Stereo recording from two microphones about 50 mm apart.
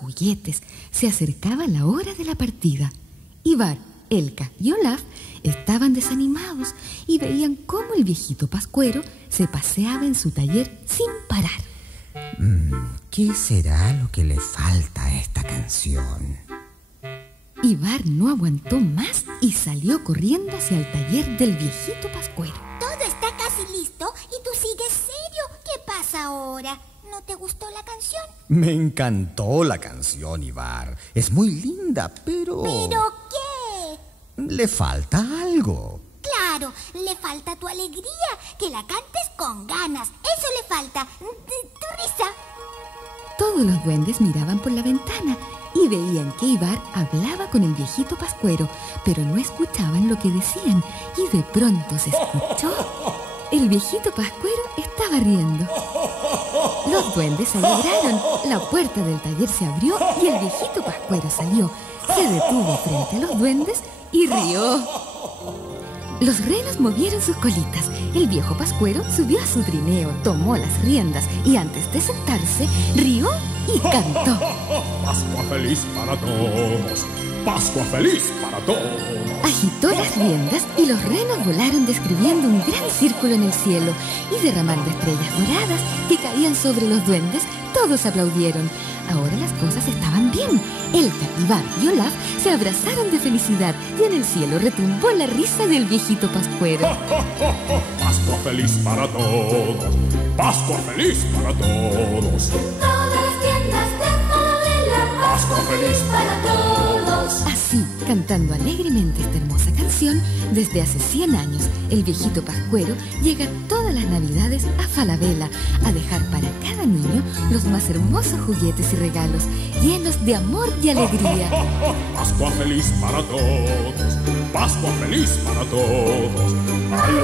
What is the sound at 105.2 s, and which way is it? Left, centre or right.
Music, right.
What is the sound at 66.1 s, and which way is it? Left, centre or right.
Speech, right.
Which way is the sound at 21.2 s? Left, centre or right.
Right.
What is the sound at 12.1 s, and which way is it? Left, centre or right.
Music, right.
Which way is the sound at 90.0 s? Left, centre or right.
Right.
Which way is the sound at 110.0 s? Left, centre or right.
Right.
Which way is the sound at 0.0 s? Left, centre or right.
Right.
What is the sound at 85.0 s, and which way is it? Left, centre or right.
Speech, right.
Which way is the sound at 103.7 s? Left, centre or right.
Right.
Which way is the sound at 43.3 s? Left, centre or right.
Right.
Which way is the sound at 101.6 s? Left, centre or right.
Right.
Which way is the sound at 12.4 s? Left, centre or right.
Right.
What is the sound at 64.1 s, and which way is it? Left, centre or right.
Speech, right.